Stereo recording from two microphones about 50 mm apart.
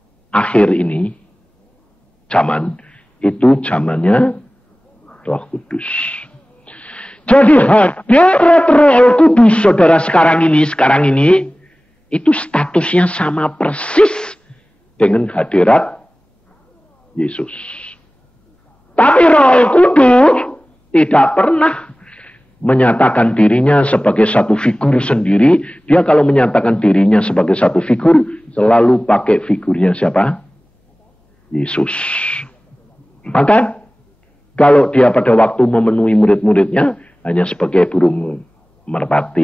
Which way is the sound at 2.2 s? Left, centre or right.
Left.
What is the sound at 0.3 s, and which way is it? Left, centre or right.
A man's voice, left.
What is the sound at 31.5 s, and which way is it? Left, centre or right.
Speech, left.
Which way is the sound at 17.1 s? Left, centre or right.
Left.